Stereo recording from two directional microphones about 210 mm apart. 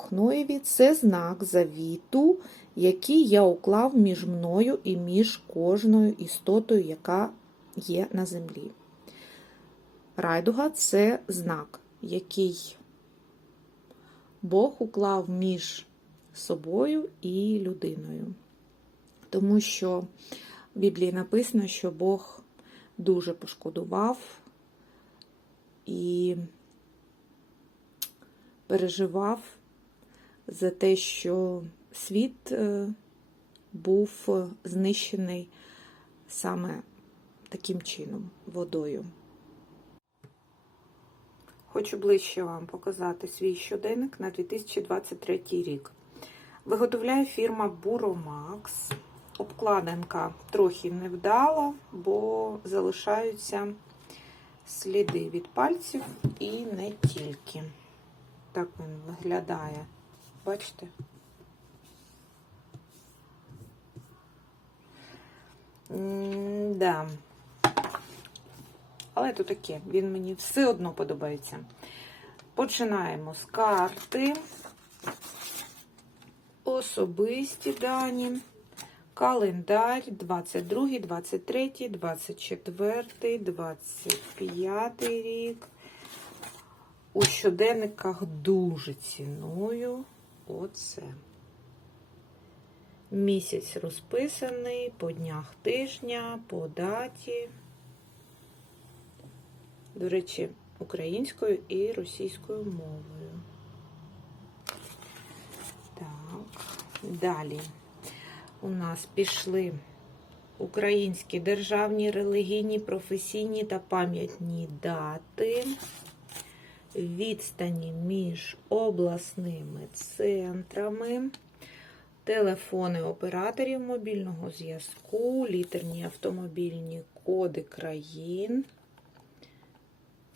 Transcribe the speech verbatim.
Ноєві – це знак завіту, який я уклав між мною і між кожною істотою, яка є на землі. Райдуга – це знак, який Бог уклав між собою і людиною. Тому що в Біблії написано, що Бог дуже пошкодував і переживав за те, що світ був знищений саме таким чином, водою. Хочу ближче вам показати свій щоденник на дві тисячі двадцять третій рік. Виготовляє фірма Буромакс. Обкладинка трохи невдала, бо залишаються сліди від пальців і не тільки. Так він виглядає. Бачите? Да. Але то таке, він мені все одно подобається. Починаємо з карти. Особисті дані. Календар двадцять другий, двадцять третій, двадцять четвертий, двадцять п'ятий рік. У щоденниках дуже ціную оце. Місяць розписаний по днях тижня, по даті. До речі, українською і російською мовою. Так, далі. У нас пішли українські державні, релігійні, професійні та пам'ятні дати, відстані між обласними центрами, телефони операторів мобільного зв'язку, літерні автомобільні коди країн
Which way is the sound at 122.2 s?
5° right (ahead or behind).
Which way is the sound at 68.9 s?
10° right (ahead or behind).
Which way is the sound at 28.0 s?
15° right (ahead or behind).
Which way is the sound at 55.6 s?
15° right (ahead or behind).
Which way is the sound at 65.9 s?
10° right (ahead or behind).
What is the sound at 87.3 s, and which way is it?
Speech, 10° right (ahead or behind).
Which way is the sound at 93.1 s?
5° right (ahead or behind).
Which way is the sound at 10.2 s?
10° right (ahead or behind).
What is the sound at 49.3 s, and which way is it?
Speech, 10° right (ahead or behind).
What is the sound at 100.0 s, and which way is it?
Speech, 5° right (ahead or behind).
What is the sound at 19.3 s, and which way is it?
A woman's voice, 15° right (ahead or behind).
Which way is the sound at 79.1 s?
5° right (ahead or behind).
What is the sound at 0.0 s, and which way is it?
Speech, 15° right (ahead or behind).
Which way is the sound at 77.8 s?
10° right (ahead or behind).